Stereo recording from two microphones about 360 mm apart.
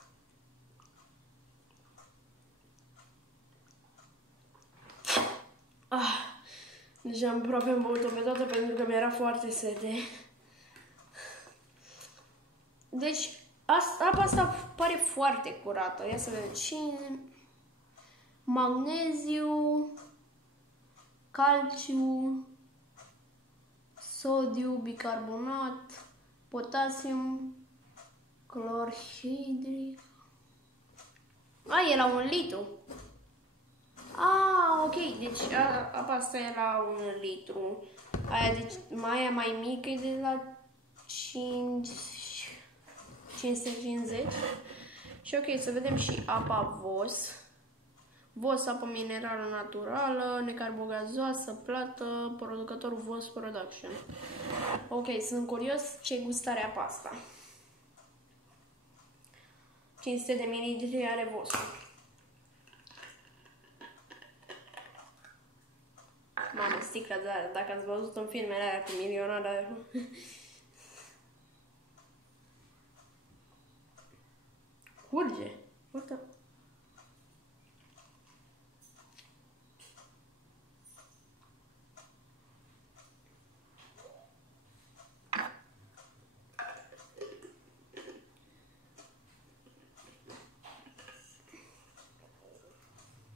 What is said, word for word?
Ah, diciamo proprio un molto pesato perché mi era forte sete. Deci asta, apa asta pare foarte curată. Ia să vedem. Cine? Magneziu, calciu, sodiu, bicarbonat, potasium, clorhidric. A, e la un litru. Ah, ok, deci a, apa asta e la un litru. Aia, deci, aia mai mică e de la cinci sute cincizeci. Și ok, să vedem și apa V O S. V O S, apă minerală naturală, necarbogazoasă, plată, producător V O S Production. Ok, sunt curios ce gustare apa asta. cinci sute de mililitri are V O S-ul. Mamă, sticla de aia, dacă ați văzut în filmele aia cu milionarea. Curge. Uite.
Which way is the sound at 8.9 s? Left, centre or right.
Centre.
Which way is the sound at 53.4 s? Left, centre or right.
Centre.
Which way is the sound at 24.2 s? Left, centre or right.
Centre.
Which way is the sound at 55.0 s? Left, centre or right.
Centre.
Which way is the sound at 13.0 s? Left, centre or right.
Centre.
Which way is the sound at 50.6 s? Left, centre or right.
Right.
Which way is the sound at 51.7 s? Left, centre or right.
Centre.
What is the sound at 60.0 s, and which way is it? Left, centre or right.
A woman's voice, centre.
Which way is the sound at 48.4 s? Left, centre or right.
Centre.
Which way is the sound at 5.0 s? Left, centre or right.
Centre.